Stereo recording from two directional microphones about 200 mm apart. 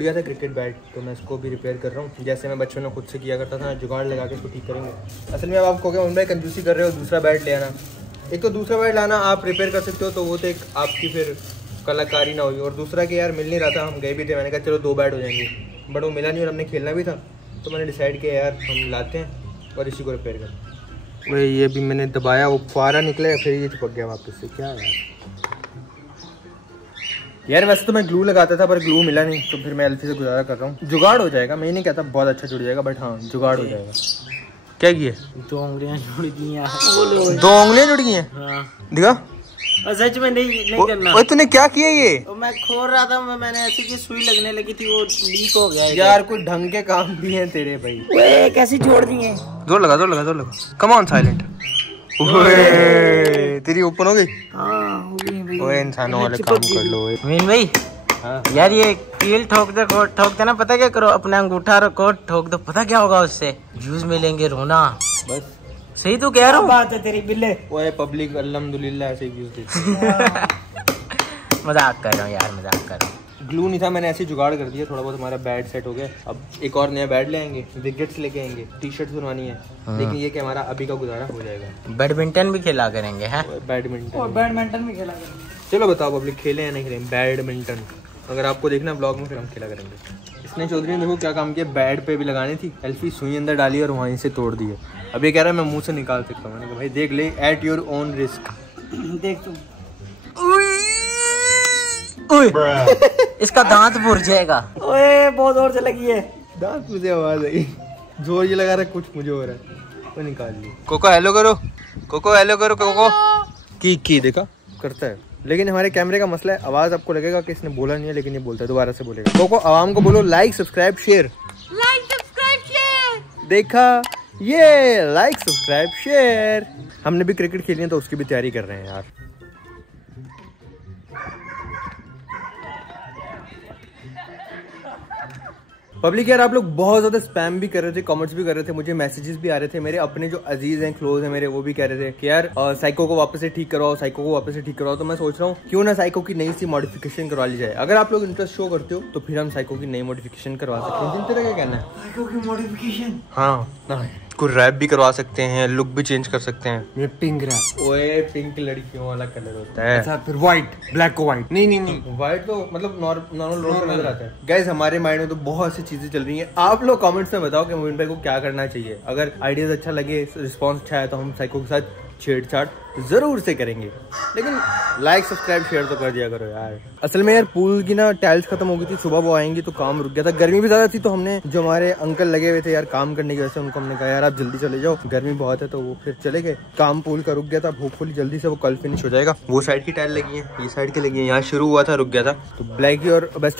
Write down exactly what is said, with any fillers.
गया था cricket bat, तो मैं इसको भी रिपेयर कर रहा हूँ, जैसे मैं बचपन में खुद से किया करता था, जुगाड़ लगा के इसको ठीक करेंगे। असल में अब आपको क्या उनमें कंजूसी कर रहे हो, दूसरा बैट ले आना। एक तो दूसरा बैट लाना आप रिपेयर कर सकते हो, तो वो तो एक आपकी फिर कलाकारी ना हुई, और दूसरा कि यार मिल नहीं रहा था, हम गए भी थे, मैंने कहा चलो दो बैट हो जाएंगे, बट वो मिला नहीं और हमने खेलना भी था, तो मैंने डिसाइड किया यार हम लाते हैं और इसी को रिपेयर करते। वही ये भी मैंने दबाया, वो फुआरा निकले, फिर ये चिपक गया वापस से। क्या यार यार वैसे तो मैं ग्लू लगाता था पर ग्लू मिला नहीं, तो फिर मैं एल्फी से गुजारा कर रहा हूँ। जुगाड़ हो जाएगा, मैं नहीं कहता बहुत अच्छा जुड़ जाएगा, बट हाँ जुगाड़ हो जाएगा। क्या किया? दो उंगलियां जुड़ गई हैं। दो उंगलियां जुड़ गई हैं? हाँ। दिखा? सच में नहीं नहीं करना। ओए तूने क्या किया ये? तो मैं खोल रहा था, मैंने ऐसी की सुई लगने लगी थी, वो लीक हो गया। यार कुछ ढंग के काम भी हैं तेरे भाई। ओए कैसे छोड़ दिए? जोर लगा जोर लगा जोर लगा। Come on silent. ओए तेरी ओपन हो गई? हाँ हो गई भाई। ओए इंसानों वाले काम कर लो। मीन भाई हाँ। यार ये कील ठोक दे ठोक देना, पता क्या करो, अपना अंगूठा रखो ठोक दो, पता क्या होगा उससे? व्यूज मिलेंगे, रोना। बस सही तो कह रहा हूँ। बात है तेरी बिल्ले। ओए पब्लिक अल्हम्दुलिल्लाह ऐसे व्यूज देती है। मजाक कर रहा हूँ यार, मजाक कर रहा हूँ। ग्लू नहीं था, मैंने ऐसे जुगाड़ कर दिया, थोड़ा बहुत हमारा बैट सेट हो गया। अब एक और नया बैट ले आएंगे, विकेट्स लेके आएंगे, टी शर्ट बनवानी है, लेकिन ये कि हमारा अभी का गुजारा हो जाएगा। बैडमिंटन भी खेला करेंगे हैं? बैडमिंटन बैडमिंटन भी खेला करेंगे। चलो बताओ पब्लिक, खेले या नहीं खेले बैडमिंटन? अगर आपको देखना ब्लॉग में, फिर हम खेला करेंगे। इसने चौधरी ने देखो क्या काम किया, बैट पे भी लगानी थी, एल्फी सुई अंदर डाली और वहीं से तोड़ दी है। अब ये कह रहा है मैं मुंह से निकाल सकता हूँ। मैंने कहा भाई देख ले, एट योर ओन रिस्क। देख तुम। इसका दांत भुर जाएगा। ओए बहुत जोर से लगी है, दांत मुझे आवाज आई, जोर ये लगा रहा है, कुछ मुझे हो रहा है, वो निकाल ली। कोको हेलो करो, कोको हेलो करो, कोको की की देखा करता है। लेकिन हमारे कैमरे का मसला है, आवाज आपको लगेगा कि इसने बोला नहीं है, लेकिन ये बोलता है, दोबारा से बोलेगा। कोको आवाम को बोलो like subscribe share, like subscribe share. देखा ये लाइक सब्सक्राइब शेयर। हमने भी क्रिकेट खेली है, तो उसकी भी तैयारी कर रहे हैं यार। पब्लिक यार आप लोग बहुत ज़्यादा स्पैम भी कर रहे थे, कमेंट्स भी कर रहे थे, मुझे मैसेजेस भी आ रहे थे, मेरे अपने जो अजीज हैं, क्लोज हैं मेरे, वो भी कह रहे थे कि यार साइको को वापस से ठीक करवाओ, साइको को वापस से ठीक करवाओ। तो मैं सोच रहा हूँ क्यों ना साइको की नई सी मॉडिफिकेशन करवा ली जाए। अगर आप लोग इंटरेस्ट शो करते हो तो फिर हम साइको की नई मॉडिफिकेशन करवा सकते हैं। तेरा क्या कहना है? साइको की मॉडिफिकेशन? हाँ, कुछ रैप भी करवा सकते हैं, लुक भी चेंज कर सकते हैं। ये पिंक रैप। ओए पिंक लड़कियों वाला कलर होता है। अच्छा फिर व्हाइट, ब्लैक को व्हाइट? नहीं नहीं नहीं, व्हाइट तो मतलब नॉर्मल रोड पर नजर आता है। गाइस हमारे माइंड में तो बहुत सी चीजें चल रही हैं, आप लोग कमेंट्स में बताओ कि मोइन भाई को क्या करना चाहिए। अगर आइडियाज अच्छा लगे, रिस्पॉन्स अच्छा है, तो हम साइको के साथ छेड़छाड़ जरूर से करेंगे। लेकिन लाइक सब्सक्राइब शेयर तो कर दिया करो यार। असल में यार पूल की ना टाइल्स खत्म हो गई थी, सुबह वो आएंगी तो काम रुक गया था, गर्मी भी ज्यादा थी, तो हमने जो हमारे अंकल लगे हुए थे यार काम करने की वजह से, उनको हमने कहा यार आप जल्दी चले जाओ, गर्मी बहुत है, तो वो फिर चले गए। काम पूल का रुक गया था, होपफुली जल्दी से वो कल फिनिश हो जाएगा। वो साइड की टाइल लगी है, ये साइड की लगी है, यहाँ शुरू हुआ था रुक गया था। तो ब्लैक और बेस्ट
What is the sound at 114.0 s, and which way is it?
Speech, 40° left (ahead or behind).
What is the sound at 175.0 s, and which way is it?
A man's voice, 10° left (ahead or behind).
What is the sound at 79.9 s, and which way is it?
Speech, 15° left (ahead or behind).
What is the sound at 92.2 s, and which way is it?
Speech, 5° left (ahead or behind).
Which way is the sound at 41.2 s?
15° left (ahead or behind).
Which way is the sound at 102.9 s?
15° right (ahead or behind).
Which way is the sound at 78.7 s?
Centre (ahead or behind).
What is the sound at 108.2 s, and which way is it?
A man's voice, centre (ahead or behind).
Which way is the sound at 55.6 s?
15° left (ahead or behind).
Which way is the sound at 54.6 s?
15° right (ahead or behind).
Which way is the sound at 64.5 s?
5° left (ahead or behind).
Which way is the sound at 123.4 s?
5° left (ahead or behind).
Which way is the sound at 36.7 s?
Centre (ahead or behind).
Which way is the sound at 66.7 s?
40° left (ahead or behind).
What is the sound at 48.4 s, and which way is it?
Music, 35° right (ahead or behind).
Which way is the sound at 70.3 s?
10° left (ahead or behind).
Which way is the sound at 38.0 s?
20° left (ahead or behind).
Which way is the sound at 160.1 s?
15° left (ahead or behind).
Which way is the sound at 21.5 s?
10° left (ahead or behind).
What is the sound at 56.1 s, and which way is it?
Speech, 30° left (ahead or behind).